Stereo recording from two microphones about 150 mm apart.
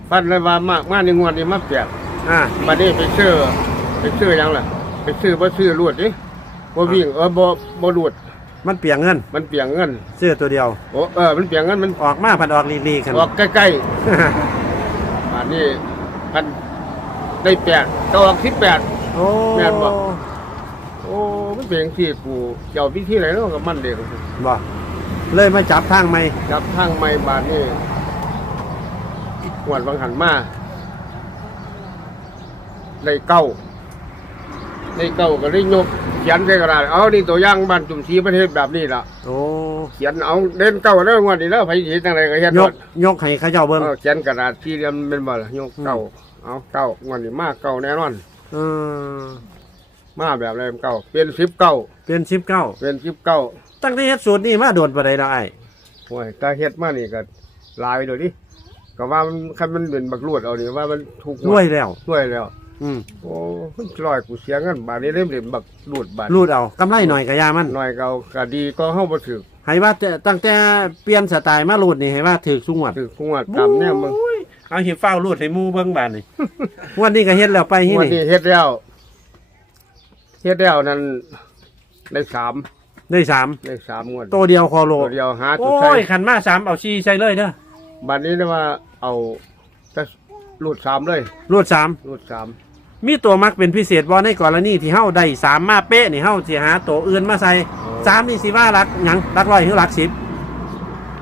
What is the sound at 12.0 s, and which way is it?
Speech, 15° left (ahead or behind).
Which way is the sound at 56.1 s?
20° right (ahead or behind).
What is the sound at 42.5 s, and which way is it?
Speech, 20° left (ahead or behind).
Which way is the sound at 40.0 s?
10° right (ahead or behind).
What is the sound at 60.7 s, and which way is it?
Speech, 15° right (ahead or behind).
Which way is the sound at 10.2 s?
20° left (ahead or behind).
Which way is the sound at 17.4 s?
10° right (ahead or behind).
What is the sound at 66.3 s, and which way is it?
Speech, 20° left (ahead or behind).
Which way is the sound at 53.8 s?
15° left (ahead or behind).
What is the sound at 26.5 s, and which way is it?
Speech, 20° right (ahead or behind).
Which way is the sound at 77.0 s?
20° left (ahead or behind).